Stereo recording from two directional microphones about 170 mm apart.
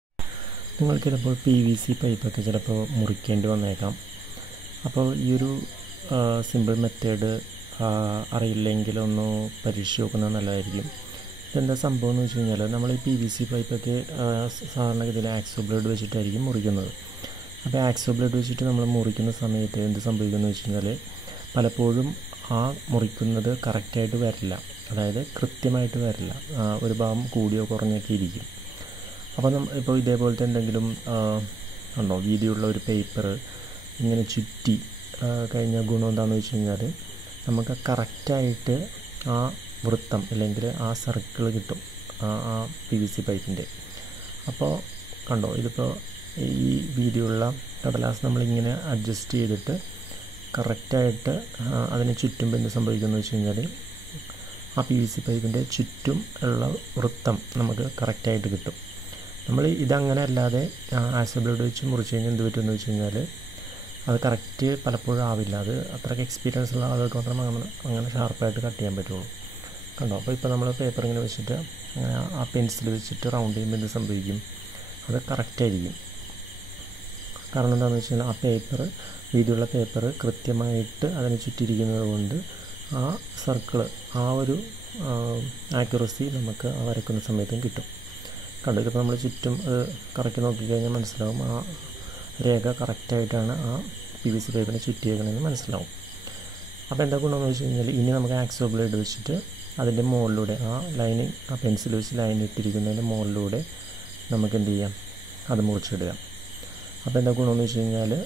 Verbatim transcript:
നിങ്ങൾക്ക് ചിലപ്പോൾ P V C പൈപ്പൊക്കെ ചിലപ്പോൾ മുറിക്കേണ്ടി വന്നേക്കാം. അപ്പോൾ ഈ ഒരു സിമ്പിൾ മെത്തേഡ് അറിയില്ലെങ്കിൽ ഒന്ന് പരീക്ഷിച്ച് നോക്കുന്നത് നല്ലതായിരിക്കും. ഇതെന്താ സംഭവം എന്ന് വെച്ച് കഴിഞ്ഞാൽ, നമ്മൾ ഈ പി വി സി പൈപ്പൊക്കെ സാധാരണഗതിയിൽ ആക്സോ ബ്ലേഡ് വെച്ചിട്ടായിരിക്കും മുറിക്കുന്നത്. അപ്പോൾ ആക്സോ ബ്ലേഡ് വെച്ചിട്ട് നമ്മൾ മുറിക്കുന്ന സമയത്ത് എന്ത് സംഭവിക്കുമെന്ന് വെച്ച് കഴിഞ്ഞാൽ, പലപ്പോഴും ആ മുറിക്കുന്നത് കറക്റ്റായിട്ട് വരില്ല, അതായത് കൃത്യമായിട്ട് വരില്ല, ഒരു ഭാഗം കൂടിയോ കുറഞ്ഞൊക്കെ ഇരിക്കും. അപ്പോൾ നമ്മൾ ഇപ്പോൾ ഇതേപോലത്തെ എന്തെങ്കിലും ഉണ്ടോ വീതിയുള്ള ഒരു പേപ്പർ ഇങ്ങനെ ചുറ്റി കഴിഞ്ഞ ഗുണം എന്താണെന്ന് വെച്ച് കഴിഞ്ഞാൽ, നമുക്ക് കറക്റ്റായിട്ട് ആ വൃത്തം അല്ലെങ്കിൽ ആ സർക്കിൾ കിട്ടും ആ പി വി സി പൈപ്പിൻ്റെ. അപ്പോൾ കണ്ടോ, ഇതിപ്പോൾ ഈ വീതിയുള്ള കടലാസ് നമ്മളിങ്ങനെ അഡ്ജസ്റ്റ് ചെയ്തിട്ട് കറക്റ്റായിട്ട് അതിനെ ചുറ്റുമ്പോൾ എന്ത് സംഭവിക്കുമെന്ന് വെച്ച് കഴിഞ്ഞാൽ, ആ പി വി സി പൈപ്പിൻ്റെ ചുറ്റും ഉള്ള വൃത്തം നമുക്ക് കറക്റ്റായിട്ട് കിട്ടും. നമ്മൾ ഇതങ്ങനെ അല്ലാതെ ആക്സോ ബ്ലേഡ് വെച്ച് മുറിച്ച് കഴിഞ്ഞാൽ എന്ത് പറ്റുമെന്ന് വെച്ച് കഴിഞ്ഞാൽ, അത് കറക്റ്റ് പലപ്പോഴും ആവില്ല. അത് അത്രയ്ക്ക് എക്സ്പീരിയൻസ് ഉള്ള ആളുകൾക്ക് മാത്രമേ അങ്ങനെ അങ്ങനെ ഷാർപ്പായിട്ട് കട്ട് ചെയ്യാൻ പറ്റുള്ളൂ. കണ്ടോ, അപ്പോൾ ഇപ്പോൾ നമ്മൾ പേപ്പർ ഇങ്ങനെ വെച്ചിട്ട് അങ്ങനെ ആ പെൻസിൽ വെച്ചിട്ട് റൗണ്ട് ചെയ്യുമ്പോൾ എന്ത് സംഭവിക്കും, അത് കറക്റ്റായിരിക്കും. കാരണം എന്താണെന്ന് വെച്ച് കഴിഞ്ഞാൽ, ആ പേപ്പർ വീതിയുള്ള പേപ്പർ കൃത്യമായിട്ട് അതിനെ ചുറ്റിയിരിക്കുന്നത് കൊണ്ട് ആ സർക്കിള് ആ ഒരു ആക്യുറസി നമുക്ക് ആ വരയ്ക്കുന്ന സമയത്തും കിട്ടും. കണ്ടോ, ഇതിപ്പോൾ നമ്മൾ ചുറ്റും അത് കറക്റ്റ് നോക്കിക്കഴിഞ്ഞാൽ മനസ്സിലാവും ആ രേഖ കറക്റ്റായിട്ടാണ് ആ പി വി സി പൈപ്പിനെ ചുറ്റിയേക്കണമെന്ന് മനസ്സിലാവും. അപ്പോൾ എന്താ ഗുണമെന്ന് വെച്ച് കഴിഞ്ഞാൽ, ഇനി നമുക്ക് ആക്സോ ബ്ലേഡ് വെച്ചിട്ട് അതിൻ്റെ മുകളിലൂടെ ആ ലൈനിങ് ആ പെൻസിൽ വെച്ച് ലൈൻ ഇട്ടിരിക്കുന്നതിൻ്റെ മുകളിലൂടെ നമുക്ക് എന്ത് ചെയ്യാം, അത് മുറിച്ചിടുക. അപ്പോൾ എന്താ ഗുണമെന്ന് വെച്ച് കഴിഞ്ഞാൽ,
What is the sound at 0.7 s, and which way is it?
Speech, 25° right (ahead or behind).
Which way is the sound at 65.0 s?
20° right (ahead or behind).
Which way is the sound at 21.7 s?
20° right (ahead or behind).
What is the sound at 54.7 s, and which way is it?
Speech, 20° right (ahead or behind).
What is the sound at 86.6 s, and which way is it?
Speech, 20° right (ahead or behind).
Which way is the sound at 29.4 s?
20° right (ahead or behind).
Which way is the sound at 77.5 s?
20° right (ahead or behind).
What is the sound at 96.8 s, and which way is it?
Speech, 20° right (ahead or behind).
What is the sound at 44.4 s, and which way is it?
Speech, 20° right (ahead or behind).